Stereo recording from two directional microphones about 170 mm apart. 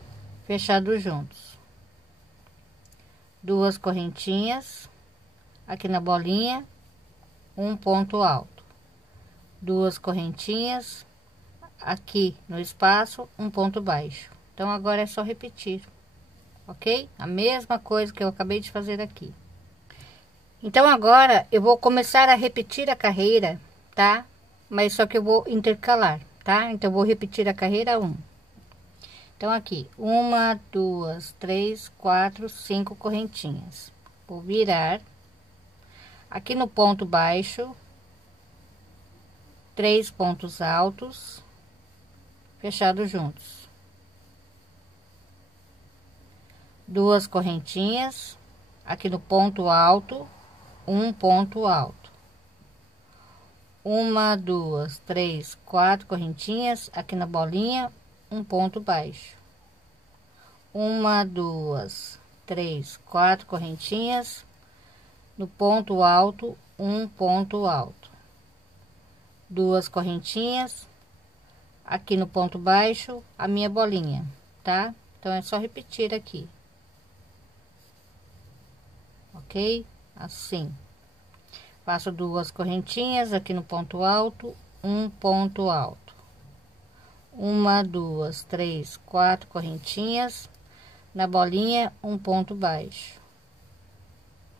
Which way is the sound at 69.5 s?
20° right (ahead or behind).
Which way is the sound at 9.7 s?
15° right (ahead or behind).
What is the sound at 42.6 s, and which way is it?
A woman's voice, 20° right (ahead or behind).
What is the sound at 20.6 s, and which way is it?
Speech, 15° right (ahead or behind).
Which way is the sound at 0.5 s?
15° right (ahead or behind).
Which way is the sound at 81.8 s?
20° right (ahead or behind).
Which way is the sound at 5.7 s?
15° right (ahead or behind).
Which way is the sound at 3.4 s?
15° right (ahead or behind).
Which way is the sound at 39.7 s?
20° right (ahead or behind).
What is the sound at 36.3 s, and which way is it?
A woman's voice, 15° right (ahead or behind).